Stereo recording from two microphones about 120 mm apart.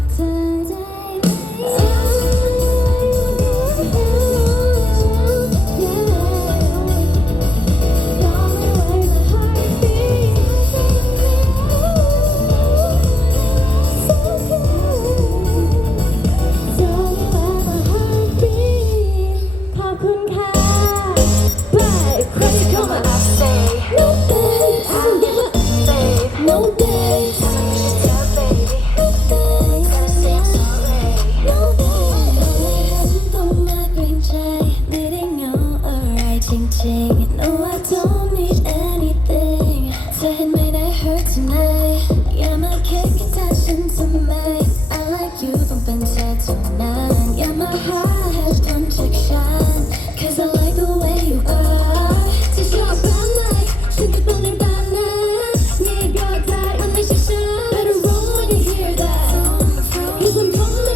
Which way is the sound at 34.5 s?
50° left (ahead or behind).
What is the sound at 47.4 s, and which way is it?
Music, 50° left (ahead or behind).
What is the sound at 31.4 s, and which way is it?
Music, 45° left (ahead or behind).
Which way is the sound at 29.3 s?
50° left (ahead or behind).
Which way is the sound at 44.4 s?
40° left (ahead or behind).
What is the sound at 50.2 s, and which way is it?
Music, 45° left (ahead or behind).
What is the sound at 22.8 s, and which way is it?
Music, 45° left (ahead or behind).